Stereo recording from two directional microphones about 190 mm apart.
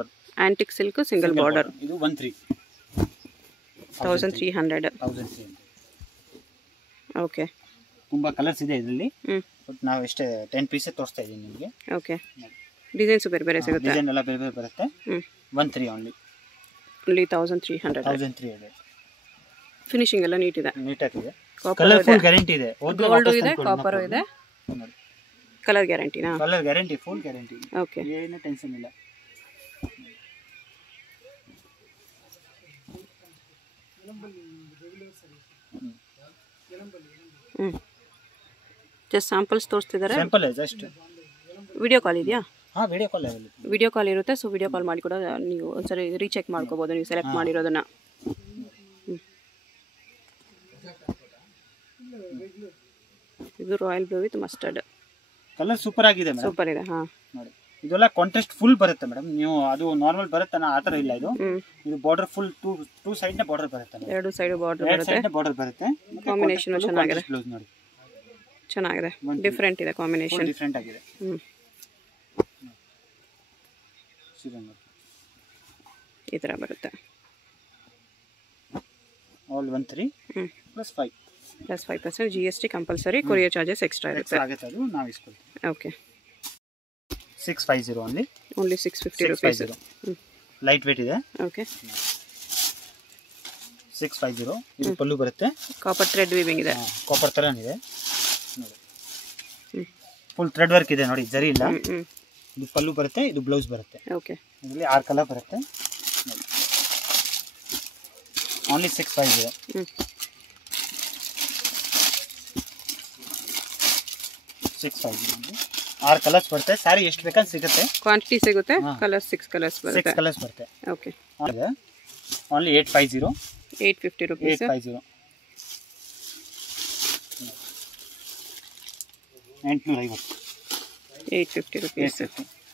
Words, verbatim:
antique silk single border ఇది one three thirteen hundred okay ತುಂಬಾ colours ಇದೆ ಇದರಲ್ಲಿ ಬಟ್ ನಾವು ಇಷ್ಟೇ ten ಪೀಸ್ ತೋರಿಸ್ತಾ ಇದೀನಿ ನಿಮಗೆ ಓಕೆ ಡಿಸೈನ್ಸ್ ಬೇರೆ ಬೇರೆ ಸಿಗುತ್ತೆ ಡಿಸೈನ್ ಎಲ್ಲ ಬೇರೆ ಬೇರೆ ಬರುತ್ತೆ one three only only thirteen hundred thirteen ಇದೆ ಫಿನಿಶಿಂಗ್ ಎಲ್ಲ ನೀಟ್ ಇದೆ ನೀಟ್ ಆಗಿದೆ ಕಲರ್ಫುಲ್ ಗ್ಯಾರಂಟಿ ಇದೆ ಗೋಲ್ಡ್ ಇದೆ ಕಾಪರ್ ಇದೆ colour ಗ್ಯಾರಂಟಿನಾ colour guarantee full guarantee okay ಏನು ಟೆನ್ಷನ್ ಇಲ್ಲ ಹ್ಮ್ just samples ತೋರಿಸ್ತಿದ್ದಾರೆ sample just video call ಇದೆಯಾ ಹಾ ವಿಡಿಯೋ ಕಾಲ್ ಇದೆ ವಿಡಿಯೋ ಕಾಲ್ ಇರುತ್ತೆ ಸೋ ವಿಡಿಯೋ ಕಾಲ್ ಮಾಡಿ ಕೂಡ ನೀವು ಒಂದ್ಸರಿ ರೀಚೆಕ್ ಮಾಡ್ಕೋಬಹುದು ನೀವು ಸೆಲೆಕ್ಟ್ ಮಾಡಿರೋದನ್ನ ಇದು royal blue with mustard colour super ಆಗಿದೆ ಮೇಡಂ ಸೂಪರ್ ಇದೆ ಹಾ ನೋಡಿ ಇದೆಲ್ಲ ಕಾಂಟ್ರಾಸ್ಟ್ ಫುಲ್ ಬರುತ್ತೆ ಮೇಡಂ ನೀವು ಅದು ನಾರ್ಮಲ್ ಬರುತ್ತನ ಆ ತರ ಇಲ್ಲ ಇದು ಇದು border full two two side ನ ಬಾರ್ಡರ್ ಬರುತ್ತೆ ಎರಡು ಸೈಡ್ ಬಾರ್ಡರ್ ಬರುತ್ತೆ ಎರಡು ಸೈಡ್ ನ ಬಾರ್ಡರ್ ಬರುತ್ತೆ ಕಾಂಬಿನೇಷನ್ ಚೆನ್ನಾಗಿದೆ ಬ್ಲೌಸ್ ನೋಡಿ ಚೆನ್ನಾಗಿದೆ ಡಿಫರೆಂಟ್ ಇದೆ ಕಾಂಬಿನೇಷನ್ ಡಿಫರೆಂಟ್ ಆಗಿದೆ ಹ್ಮ್ ಈ ತರ ಬರುತ್ತೆ all one three plus five plus five percent G S T compulsory courier charges extra ಇರುತ್ತೆ ಆಗುತ್ತೆ ಅದು ನಾವು ಇಸ್ಕೊಳ್ತೀವಿ okay six fifty only only six fifty rupees light weight ಇದೆ ಓಕೆ six fifty ಇದು ಪಲ್ಲು ಬರುತ್ತೆ ಕಾಪರ್ ಥ್ರೆಡ್ ವೀವಿಂಗ್ ಇದೆ copper ತರ ಇದೆ ನೋಡಿ ಫುಲ್ ಥ್ರೆಡ್ ವರ್ಕ್ ಇದೆ ನೋಡಿ ಜರಿ ಇಲ್ಲ ಇದು ಪಲ್ಲು ಬರುತ್ತೆ ಇದು ಬ್ಲೌಸ್ ಬರುತ್ತೆ ಓಕೆ ಇದರಲ್ಲಿ ಆರು ಕಲರ್ ಬರುತ್ತೆ only six fifty six fifty ಆರು ಕಲರ್ಸ್ ಬರುತ್ತೆ ಸಾರಿ ಎಷ್ಟು ಬೇಕಂತ ಸಿಗುತ್ತೆ ಕ್ವಾಂಟಿಟಿ ಸಿಗುತ್ತೆ ಕಲರ್ಸ್ six ಕಲರ್ಸ್ ಬರುತ್ತೆ six ಕಲರ್ಸ್ ಬರುತ್ತೆ okay only eight fifty eight fifty rupees eight fifty eight fifty rupees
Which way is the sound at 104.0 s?
5° right (ahead or behind).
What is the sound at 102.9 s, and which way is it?
Speech, 40° left (ahead or behind).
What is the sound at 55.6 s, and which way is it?
Speech, 30° left (ahead or behind).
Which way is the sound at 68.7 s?
5° left (ahead or behind).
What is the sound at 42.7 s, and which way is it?
Speech, 40° left (ahead or behind).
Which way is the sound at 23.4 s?
Centre (ahead or behind).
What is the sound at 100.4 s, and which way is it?
Speech, 10° left (ahead or behind).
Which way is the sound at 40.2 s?
30° left (ahead or behind).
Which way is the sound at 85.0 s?
5° right (ahead or behind).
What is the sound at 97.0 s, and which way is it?
Speech, 25° left (ahead or behind).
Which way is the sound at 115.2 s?
40° left (ahead or behind).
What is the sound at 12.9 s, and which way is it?
Speech, 10° left (ahead or behind).